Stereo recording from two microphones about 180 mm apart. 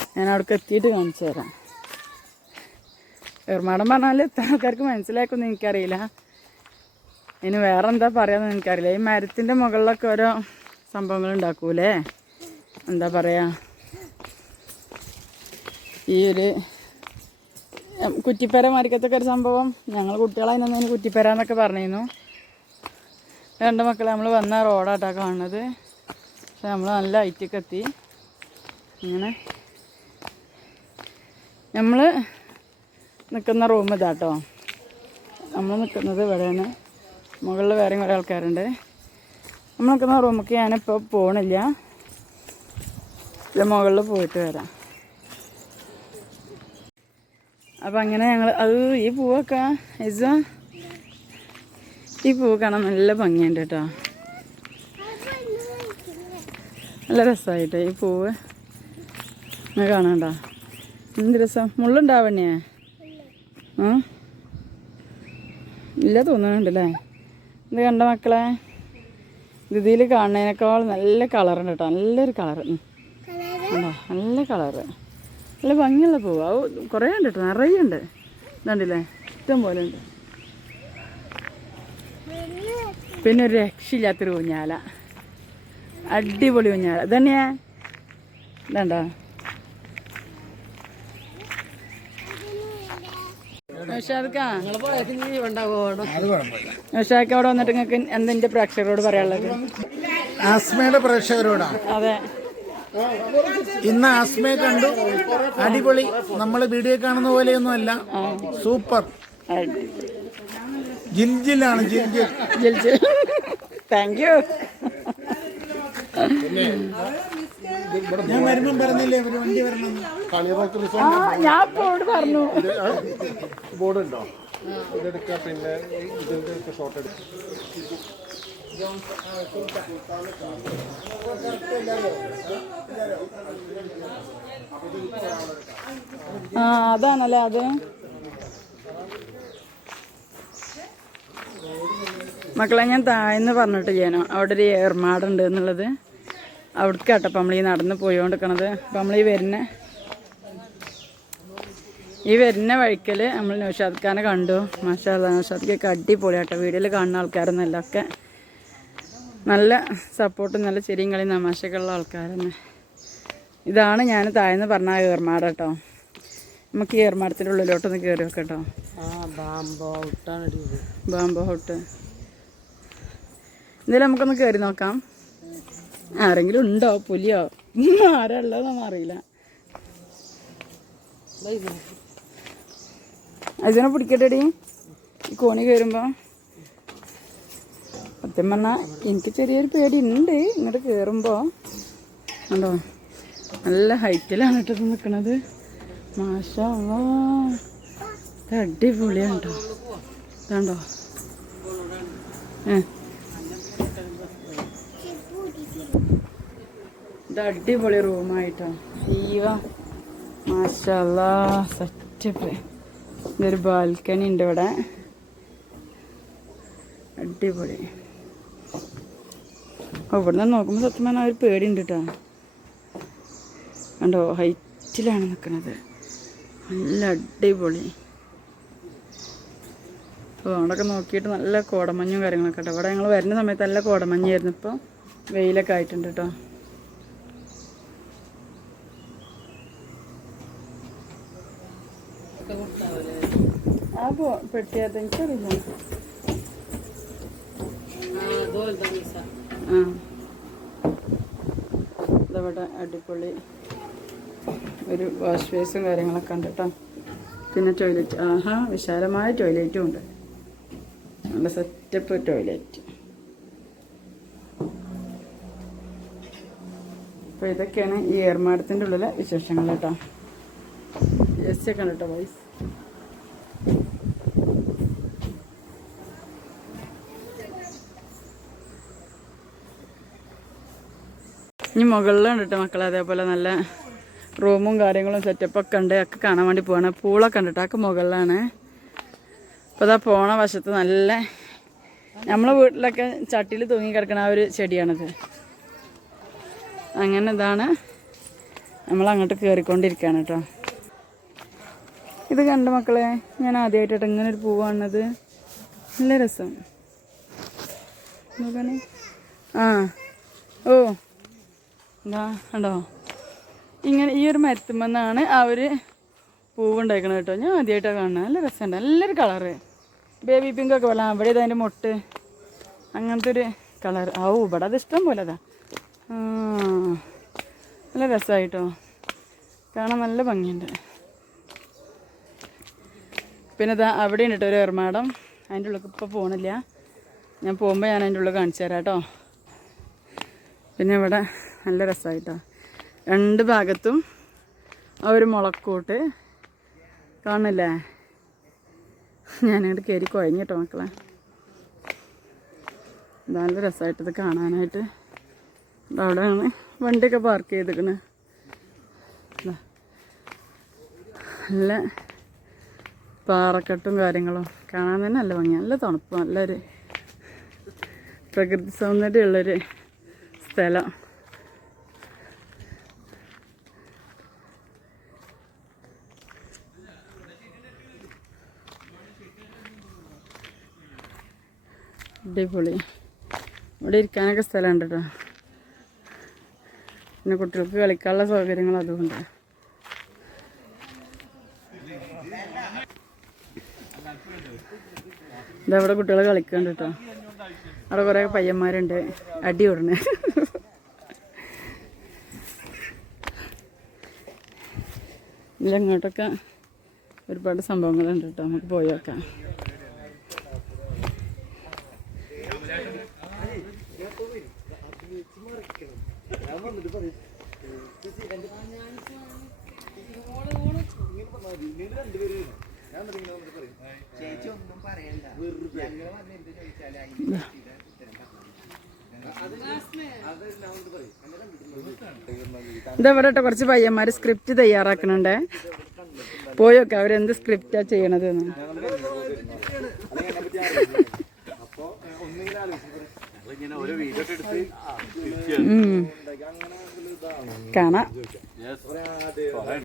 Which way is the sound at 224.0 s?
Centre (ahead or behind).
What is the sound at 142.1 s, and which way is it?
Speech, 5° left (ahead or behind).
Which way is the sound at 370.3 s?
Centre (ahead or behind).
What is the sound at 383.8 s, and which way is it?
Speech, 30° left (ahead or behind).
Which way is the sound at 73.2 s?
50° right (ahead or behind).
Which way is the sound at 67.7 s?
10° right (ahead or behind).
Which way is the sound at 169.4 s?
25° right (ahead or behind).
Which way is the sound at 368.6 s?
Centre (ahead or behind).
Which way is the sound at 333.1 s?
Centre (ahead or behind).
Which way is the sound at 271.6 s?
20° left (ahead or behind).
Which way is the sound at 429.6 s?
60° left (ahead or behind).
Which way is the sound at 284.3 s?
5° right (ahead or behind).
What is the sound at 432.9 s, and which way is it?
Speech, 10° left (ahead or behind).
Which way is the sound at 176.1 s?
15° left (ahead or behind).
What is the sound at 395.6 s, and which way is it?
Speech, 5° left (ahead or behind).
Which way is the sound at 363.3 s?
20° right (ahead or behind).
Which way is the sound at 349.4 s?
15° right (ahead or behind).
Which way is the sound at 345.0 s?
20° right (ahead or behind).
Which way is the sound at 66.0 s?
40° right (ahead or behind).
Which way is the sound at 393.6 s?
10° left (ahead or behind).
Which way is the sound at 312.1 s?
Centre (ahead or behind).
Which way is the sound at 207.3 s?
5° left (ahead or behind).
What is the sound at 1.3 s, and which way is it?
Speech, 15° left (ahead or behind).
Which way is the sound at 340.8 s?
10° left (ahead or behind).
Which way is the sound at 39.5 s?
15° left (ahead or behind).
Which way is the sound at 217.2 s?
10° left (ahead or behind).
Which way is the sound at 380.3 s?
5° right (ahead or behind).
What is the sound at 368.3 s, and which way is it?
Speech, 10° right (ahead or behind).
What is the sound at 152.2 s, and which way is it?
Speech, 5° left (ahead or behind).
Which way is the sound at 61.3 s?
30° right (ahead or behind).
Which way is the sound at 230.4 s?
Centre (ahead or behind).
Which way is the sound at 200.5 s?
Centre (ahead or behind).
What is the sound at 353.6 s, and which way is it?
Speech, 20° right (ahead or behind).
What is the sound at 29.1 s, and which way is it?
Speech, 10° left (ahead or behind).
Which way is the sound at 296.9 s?
Centre (ahead or behind).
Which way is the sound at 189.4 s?
25° left (ahead or behind).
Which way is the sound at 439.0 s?
15° left (ahead or behind).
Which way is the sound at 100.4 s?
10° left (ahead or behind).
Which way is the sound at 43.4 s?
15° left (ahead or behind).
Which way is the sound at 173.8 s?
15° left (ahead or behind).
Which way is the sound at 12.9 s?
20° left (ahead or behind).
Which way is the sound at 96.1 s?
50° left (ahead or behind).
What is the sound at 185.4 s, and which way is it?
Speech, 20° left (ahead or behind).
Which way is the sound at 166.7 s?
15° left (ahead or behind).